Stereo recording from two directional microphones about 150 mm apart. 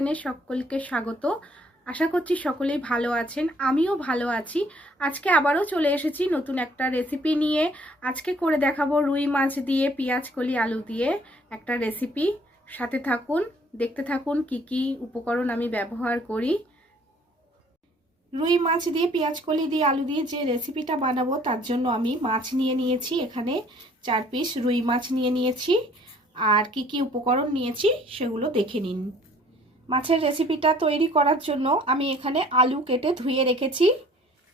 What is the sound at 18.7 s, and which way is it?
Speech, 30° right (ahead or behind).